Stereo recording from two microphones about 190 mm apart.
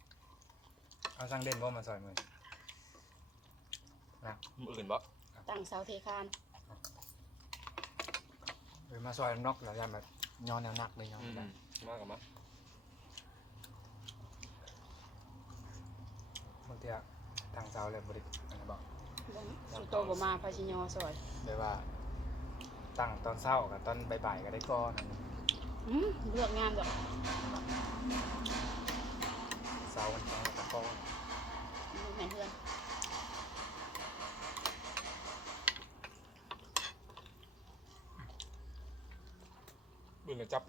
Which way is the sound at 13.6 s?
Centre (ahead or behind).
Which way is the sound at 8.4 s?
Centre (ahead or behind).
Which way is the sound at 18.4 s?
Centre (ahead or behind).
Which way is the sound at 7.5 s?
5° left (ahead or behind).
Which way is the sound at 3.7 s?
20° left (ahead or behind).